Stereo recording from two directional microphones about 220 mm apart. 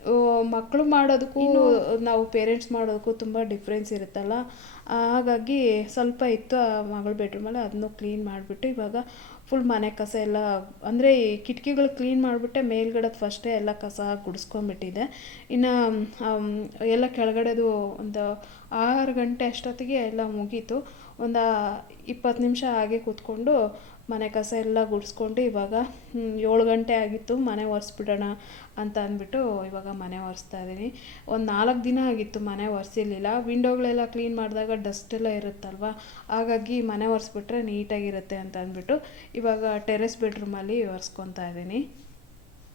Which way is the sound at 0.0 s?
35° left (ahead or behind).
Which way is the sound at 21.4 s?
35° left (ahead or behind).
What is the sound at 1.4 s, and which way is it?
A woman's voice, 35° left (ahead or behind).